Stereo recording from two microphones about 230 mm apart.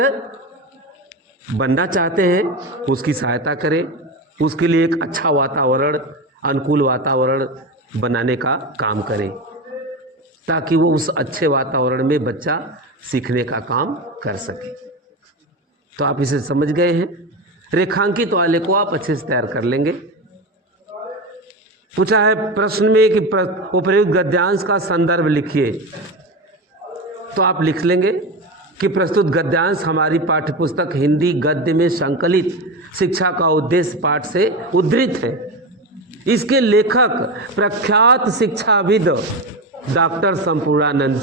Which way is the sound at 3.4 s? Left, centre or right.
Right.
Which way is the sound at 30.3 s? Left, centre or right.
Right.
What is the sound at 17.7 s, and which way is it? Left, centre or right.
A man's voice, right.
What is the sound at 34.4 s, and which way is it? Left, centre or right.
Speech, right.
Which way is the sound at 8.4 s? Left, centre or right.
Right.